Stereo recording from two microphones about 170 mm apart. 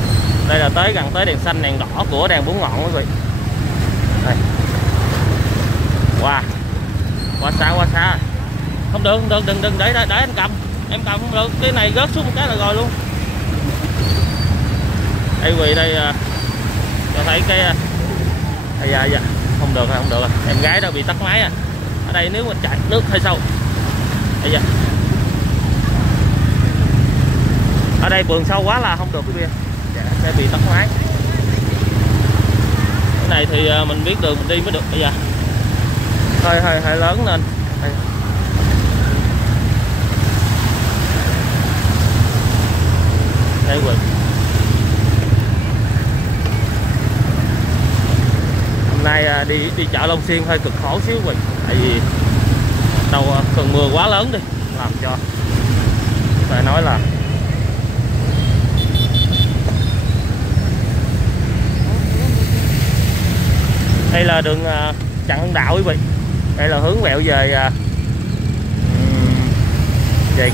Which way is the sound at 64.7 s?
20° left (ahead or behind).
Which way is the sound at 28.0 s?
10° left (ahead or behind).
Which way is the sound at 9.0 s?
35° left (ahead or behind).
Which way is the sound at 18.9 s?
20° left (ahead or behind).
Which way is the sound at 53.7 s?
25° left (ahead or behind).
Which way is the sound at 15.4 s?
30° left (ahead or behind).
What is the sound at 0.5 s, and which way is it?
Speech, 25° left (ahead or behind).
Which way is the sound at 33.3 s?
30° left (ahead or behind).